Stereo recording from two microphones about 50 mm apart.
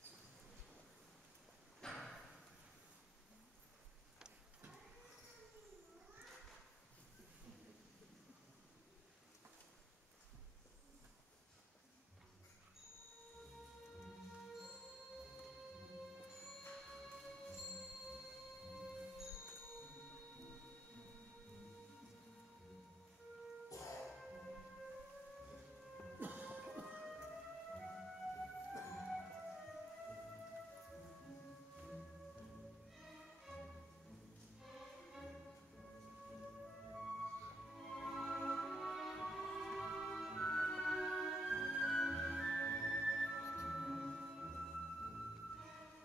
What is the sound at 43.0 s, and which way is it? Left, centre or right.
Music, centre.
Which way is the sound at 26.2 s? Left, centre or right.
Right.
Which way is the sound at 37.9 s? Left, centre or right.
Centre.